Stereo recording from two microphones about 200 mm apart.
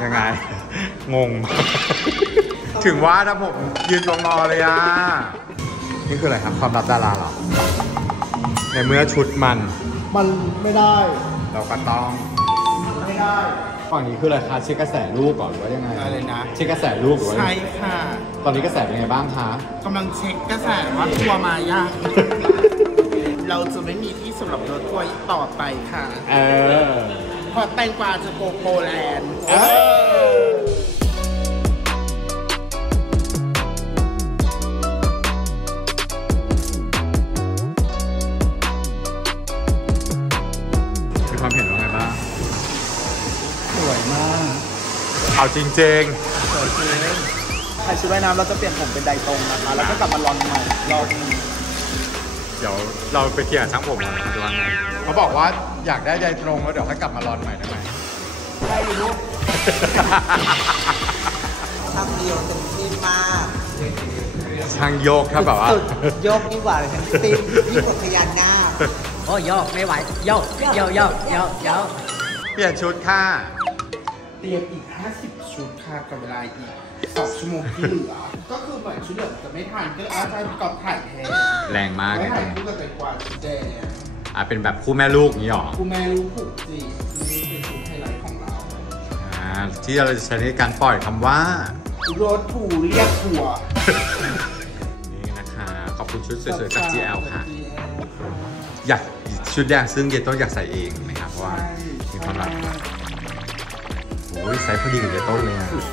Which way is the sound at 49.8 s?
Centre (ahead or behind).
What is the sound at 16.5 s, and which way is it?
Speech, centre (ahead or behind).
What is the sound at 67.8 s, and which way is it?
Speech, 45° right (ahead or behind).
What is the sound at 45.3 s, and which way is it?
Speech, 5° right (ahead or behind).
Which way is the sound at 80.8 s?
Centre (ahead or behind).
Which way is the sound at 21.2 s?
Centre (ahead or behind).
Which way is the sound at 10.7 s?
30° left (ahead or behind).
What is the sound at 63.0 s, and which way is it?
Music, 30° right (ahead or behind).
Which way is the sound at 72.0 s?
Centre (ahead or behind).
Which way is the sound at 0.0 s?
10° right (ahead or behind).